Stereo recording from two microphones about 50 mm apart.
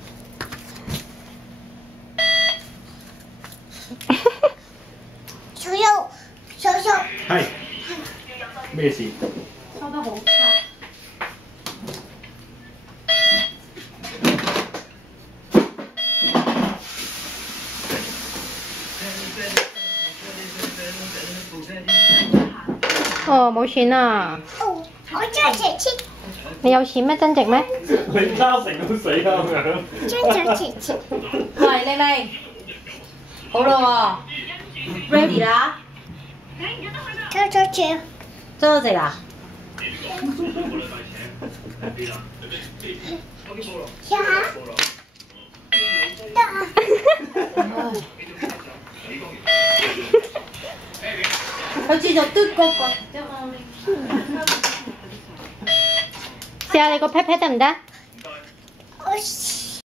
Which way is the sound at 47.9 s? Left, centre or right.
Centre.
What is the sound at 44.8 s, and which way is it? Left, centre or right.
Typewriter, centre.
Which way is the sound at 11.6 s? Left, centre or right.
Centre.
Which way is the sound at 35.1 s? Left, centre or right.
Right.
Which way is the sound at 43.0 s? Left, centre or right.
Centre.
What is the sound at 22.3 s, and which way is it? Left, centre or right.
Dishes, centre.